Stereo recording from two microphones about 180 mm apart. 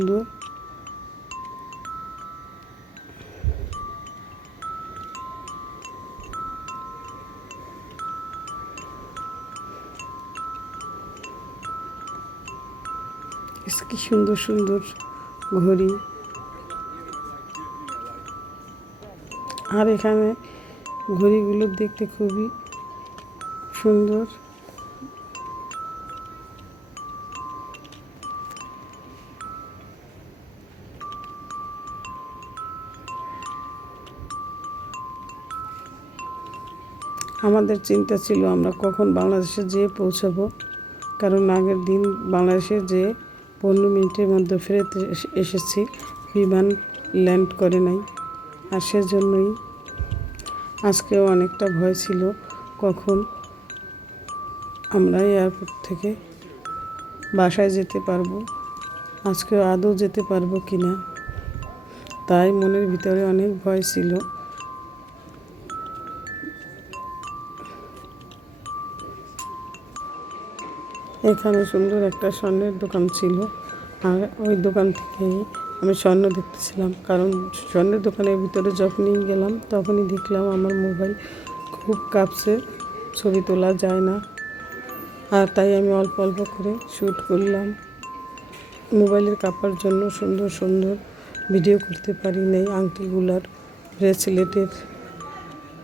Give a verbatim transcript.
বন্ধু কি সুন্দর সুন্দর ঘড়ি। আর এখানে ঘড়িগুলো দেখতে খুবই সুন্দর। আমাদের চিন্তা ছিল আমরা কখন বাংলাদেশে যেয়ে পৌঁছাবো, কারণ আগের দিন বাংলাদেশে যে পনেরো মিনিটের মধ্যে ফেরত এসেছি, বিমান ল্যান্ড করে নাই। আর সেজন্যই আজকেও অনেকটা ভয় ছিল কখন আমরা এয়ারপোর্ট থেকে বাসায় যেতে পারবো, আজকেও আদৌ যেতে পারবো কি না, তাই মনের ভিতরে অনেক ভয় ছিল। এখানে সুন্দর একটা স্বর্ণের দোকান ছিল, আর ওই দোকান থেকেই আমি স্বর্ণ দেখতেছিলাম, কারণ স্বর্ণের দোকানের ভিতরে যখনই গেলাম তখনই দেখলাম আমার মোবাইল খুব কাঁপছে, ছবি তোলা যায় না। আর তাই আমি অল্প অল্প করে শ্যুট করলাম। মোবাইলের কাঁপার জন্য সুন্দর সুন্দর ভিডিও করতে পারি নাই। আংটিগুলার, ব্রেসলেটের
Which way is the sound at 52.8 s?
10° left (ahead or behind).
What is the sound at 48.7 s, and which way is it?
Music, 5° left (ahead or behind).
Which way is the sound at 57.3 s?
5° left (ahead or behind).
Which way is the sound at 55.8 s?
Centre (ahead or behind).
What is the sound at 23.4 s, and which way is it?
Music, 10° left (ahead or behind).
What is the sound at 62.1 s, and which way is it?
Music, 5° right (ahead or behind).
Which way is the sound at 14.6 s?
5° left (ahead or behind).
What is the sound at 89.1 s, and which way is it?
Speech, 5° right (ahead or behind).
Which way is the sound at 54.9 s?
10° left (ahead or behind).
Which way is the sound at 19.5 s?
5° left (ahead or behind).